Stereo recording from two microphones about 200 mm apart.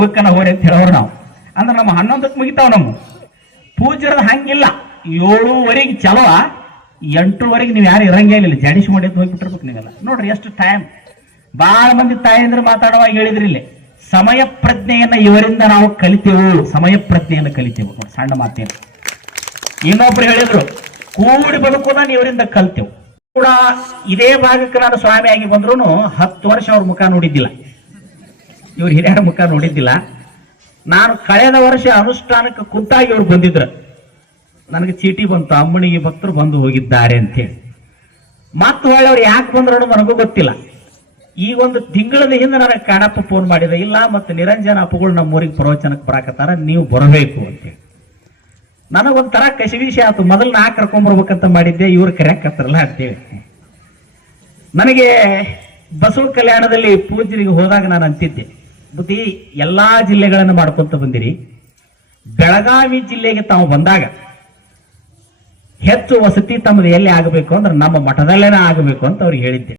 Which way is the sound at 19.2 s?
45° right (ahead or behind).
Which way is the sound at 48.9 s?
60° left (ahead or behind).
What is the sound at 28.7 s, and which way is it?
A man's voice, 60° left (ahead or behind).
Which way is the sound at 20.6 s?
50° right (ahead or behind).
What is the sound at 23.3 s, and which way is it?
A man's voice, 55° left (ahead or behind).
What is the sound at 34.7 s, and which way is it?
A man's voice, 60° left (ahead or behind).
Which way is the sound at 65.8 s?
60° left (ahead or behind).